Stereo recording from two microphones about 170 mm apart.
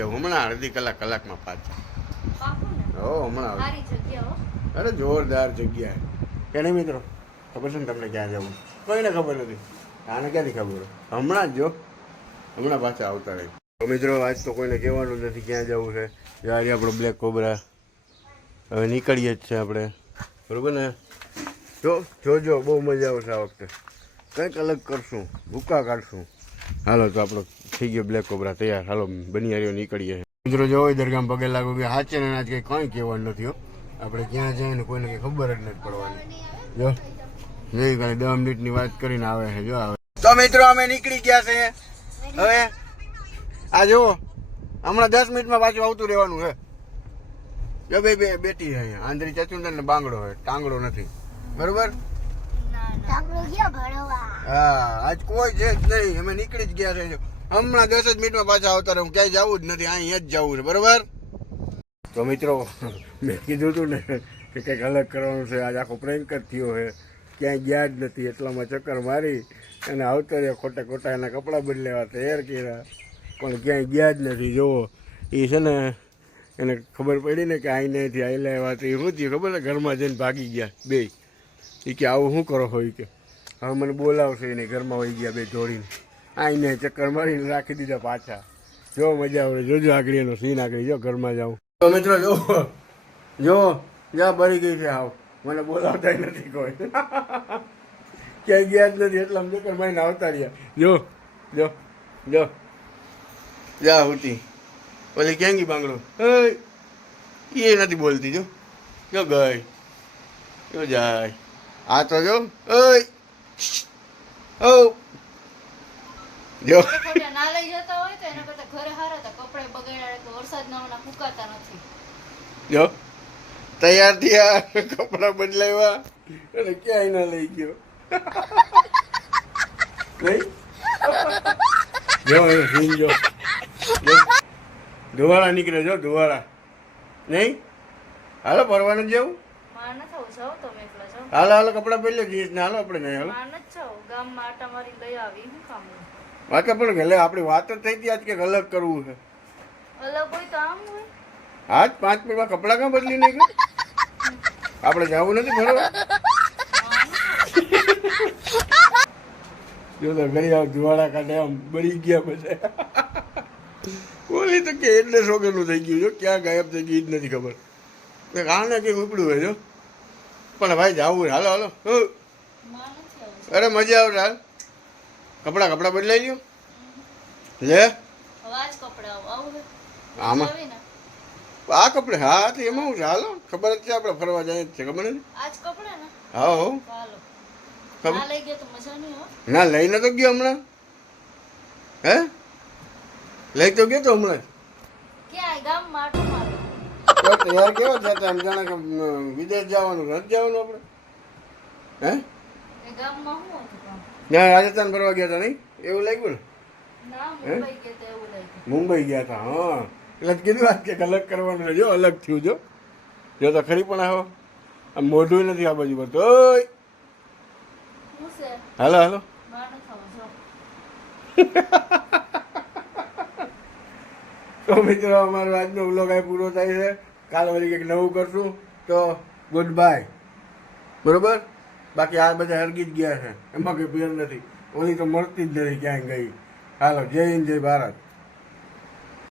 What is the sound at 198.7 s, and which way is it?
Speech, 25° right (ahead or behind).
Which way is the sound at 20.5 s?
40° left (ahead or behind).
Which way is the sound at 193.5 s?
Centre (ahead or behind).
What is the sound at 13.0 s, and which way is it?
Speech, 25° right (ahead or behind).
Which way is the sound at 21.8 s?
5° left (ahead or behind).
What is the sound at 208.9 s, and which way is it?
A man's voice, 15° left (ahead or behind).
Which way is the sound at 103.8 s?
10° right (ahead or behind).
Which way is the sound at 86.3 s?
25° left (ahead or behind).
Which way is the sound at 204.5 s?
15° left (ahead or behind).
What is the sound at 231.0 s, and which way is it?
A man's voice, 20° left (ahead or behind).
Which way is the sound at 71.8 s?
15° left (ahead or behind).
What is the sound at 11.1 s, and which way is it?
A man's voice, 5° right (ahead or behind).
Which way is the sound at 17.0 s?
15° left (ahead or behind).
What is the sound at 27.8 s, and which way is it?
A man's voice, 10° left (ahead or behind).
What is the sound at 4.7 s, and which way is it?
Speech, 25° right (ahead or behind).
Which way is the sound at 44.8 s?
20° left (ahead or behind).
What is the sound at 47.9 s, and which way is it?
Speech, 55° left (ahead or behind).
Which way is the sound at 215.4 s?
5° left (ahead or behind).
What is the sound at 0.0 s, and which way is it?
Speech, centre (ahead or behind).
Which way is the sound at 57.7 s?
55° left (ahead or behind).